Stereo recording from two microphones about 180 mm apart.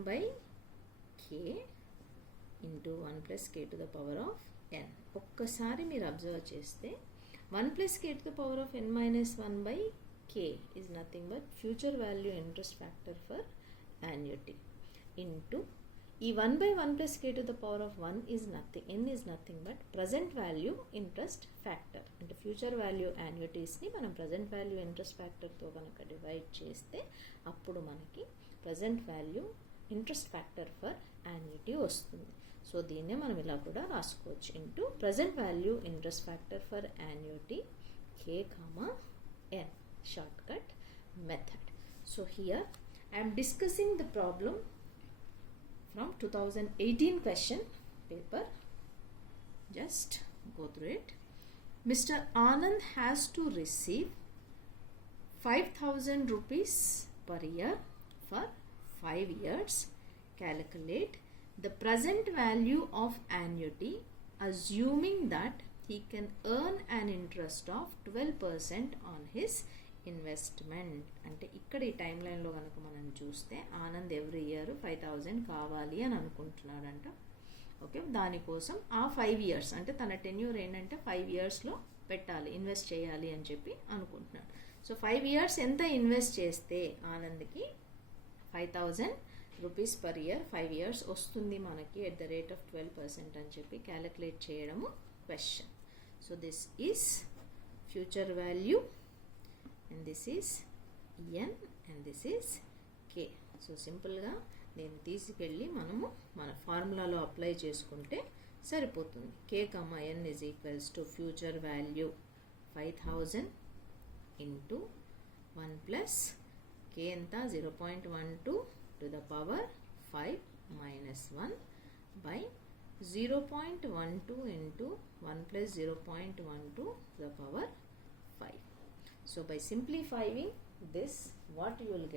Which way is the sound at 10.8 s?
40° right (ahead or behind).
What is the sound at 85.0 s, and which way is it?
A woman's voice, 55° right (ahead or behind).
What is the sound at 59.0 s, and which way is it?
A woman's voice, 50° right (ahead or behind).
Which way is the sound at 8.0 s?
40° right (ahead or behind).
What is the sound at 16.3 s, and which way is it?
A woman's voice, 40° right (ahead or behind).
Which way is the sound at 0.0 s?
55° right (ahead or behind).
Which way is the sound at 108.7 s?
55° right (ahead or behind).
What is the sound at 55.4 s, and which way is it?
A woman's voice, 45° right (ahead or behind).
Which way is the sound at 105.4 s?
55° right (ahead or behind).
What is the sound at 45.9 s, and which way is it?
A woman's voice, 45° right (ahead or behind).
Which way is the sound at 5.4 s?
55° right (ahead or behind).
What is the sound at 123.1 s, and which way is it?
A woman's voice, 55° right (ahead or behind).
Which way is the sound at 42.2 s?
45° right (ahead or behind).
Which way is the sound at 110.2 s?
60° right (ahead or behind).